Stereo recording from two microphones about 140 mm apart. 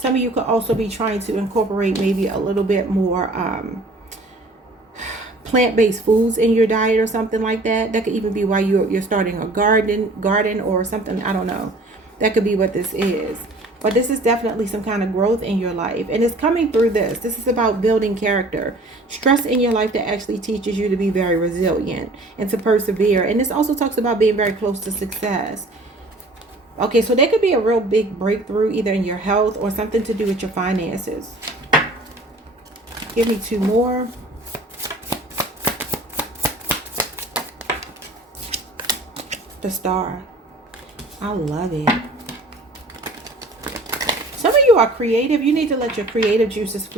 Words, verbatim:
Some of you could also be trying to incorporate maybe a little bit more um, plant-based foods in your diet or something like that. That could even be why you're, you're starting a garden, garden or something. I don't know. That could be what this is. But this is definitely some kind of growth in your life. And it's coming through this. This is about building character. Stress in your life that actually teaches you to be very resilient and to persevere. And this also talks about being very close to success. Okay, so there could be a real big breakthrough either in your health or something to do with your finances. Give me two more. The Star. I love it. Some of you are creative. You need to let your creative juices flow.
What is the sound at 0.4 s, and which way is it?
A woman's voice, 50° right (ahead or behind).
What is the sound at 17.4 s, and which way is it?
A woman's voice, 65° right (ahead or behind).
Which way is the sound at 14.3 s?
50° right (ahead or behind).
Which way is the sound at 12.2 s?
65° right (ahead or behind).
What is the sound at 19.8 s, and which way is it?
A woman's voice, 60° right (ahead or behind).